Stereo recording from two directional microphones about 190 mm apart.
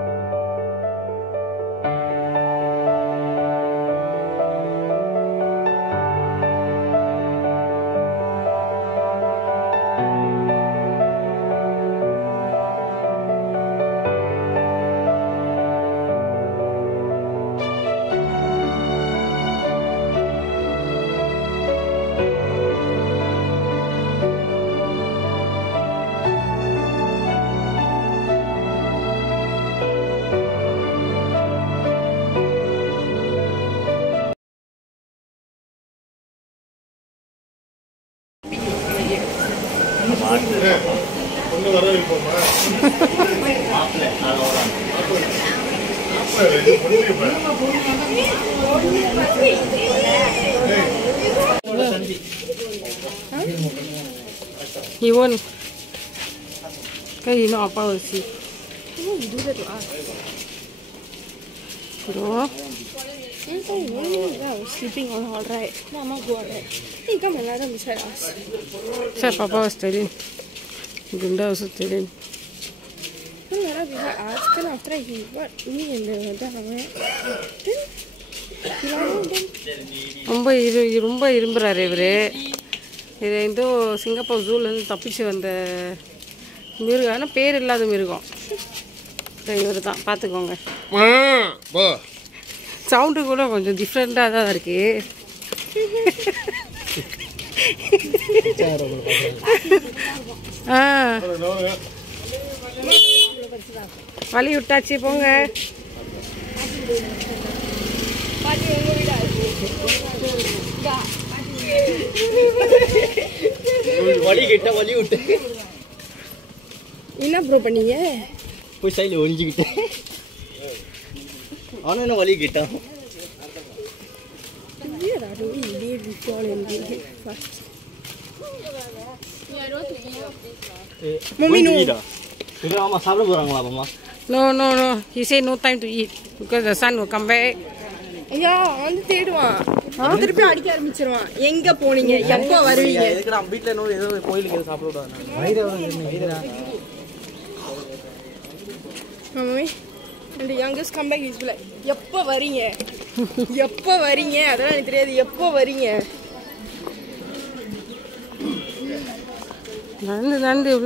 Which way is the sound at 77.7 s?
55° right (ahead or behind).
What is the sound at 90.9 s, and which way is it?
Speech, 5° right (ahead or behind).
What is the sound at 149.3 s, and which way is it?
A woman's voice, 65° right (ahead or behind).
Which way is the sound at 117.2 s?
50° right (ahead or behind).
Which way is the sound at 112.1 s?
35° left (ahead or behind).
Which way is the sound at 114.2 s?
35° left (ahead or behind).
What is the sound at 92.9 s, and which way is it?
Speech, 15° right (ahead or behind).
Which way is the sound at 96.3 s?
10° left (ahead or behind).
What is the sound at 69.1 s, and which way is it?
Speech, centre (ahead or behind).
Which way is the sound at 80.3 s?
5° left (ahead or behind).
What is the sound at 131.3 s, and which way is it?
Speech, 55° right (ahead or behind).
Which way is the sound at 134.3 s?
Centre (ahead or behind).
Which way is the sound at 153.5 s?
55° right (ahead or behind).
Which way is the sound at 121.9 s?
30° left (ahead or behind).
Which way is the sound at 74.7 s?
40° right (ahead or behind).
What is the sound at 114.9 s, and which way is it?
Speech, 40° left (ahead or behind).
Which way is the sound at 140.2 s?
90° right.